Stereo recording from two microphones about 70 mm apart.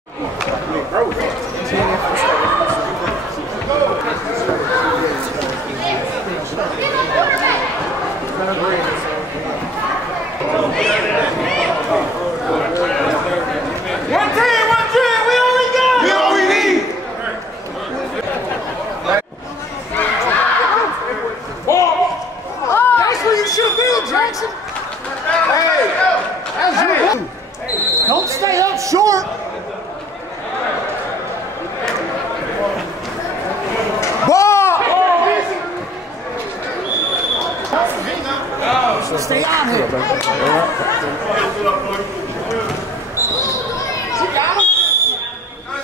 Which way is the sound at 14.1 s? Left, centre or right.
Centre.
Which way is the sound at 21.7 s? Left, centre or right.
Left.